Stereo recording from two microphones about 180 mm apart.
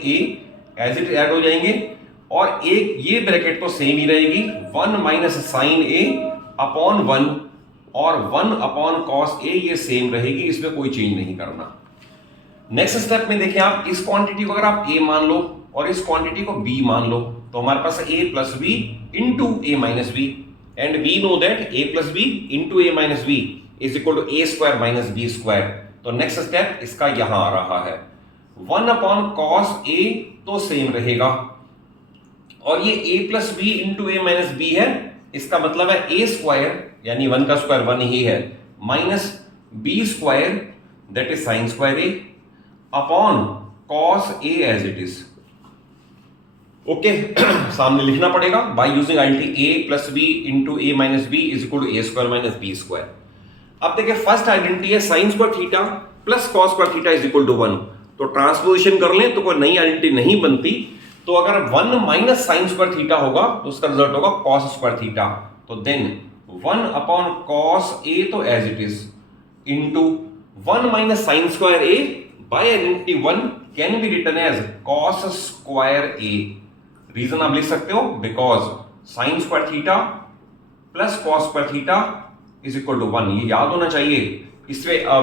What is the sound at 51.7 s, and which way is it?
Speech, 30° right (ahead or behind).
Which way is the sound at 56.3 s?
20° right (ahead or behind).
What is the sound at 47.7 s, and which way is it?
A man's voice, 25° right (ahead or behind).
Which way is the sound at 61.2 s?
35° right (ahead or behind).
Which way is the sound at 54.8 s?
30° right (ahead or behind).